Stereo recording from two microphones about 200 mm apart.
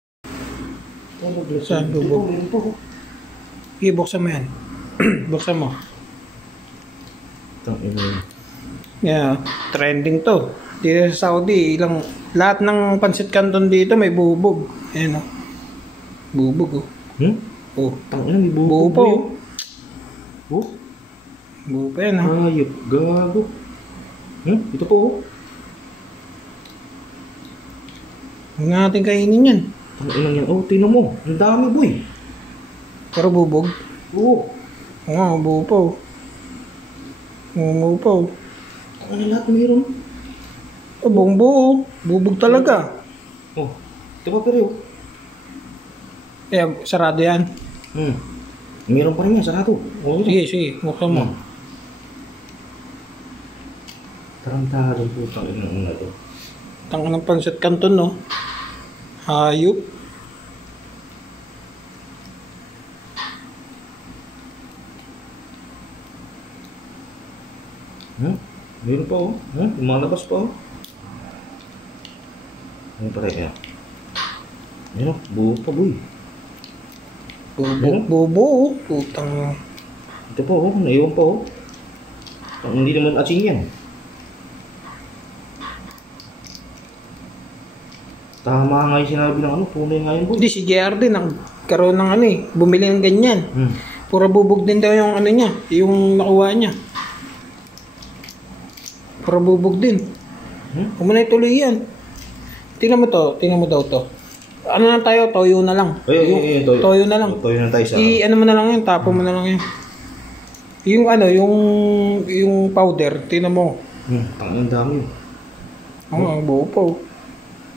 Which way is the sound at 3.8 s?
Centre (ahead or behind).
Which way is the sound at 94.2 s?
5° left (ahead or behind).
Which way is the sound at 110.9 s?
10° left (ahead or behind).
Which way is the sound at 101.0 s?
10° left (ahead or behind).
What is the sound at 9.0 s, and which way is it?
Speech, centre (ahead or behind).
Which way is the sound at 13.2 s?
Centre (ahead or behind).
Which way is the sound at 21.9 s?
10° right (ahead or behind).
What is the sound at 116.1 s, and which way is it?
Speech, 5° left (ahead or behind).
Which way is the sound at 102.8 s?
15° left (ahead or behind).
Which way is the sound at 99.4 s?
10° left (ahead or behind).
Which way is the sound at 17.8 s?
5° right (ahead or behind).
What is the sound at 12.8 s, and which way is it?
Speech, 10° left (ahead or behind).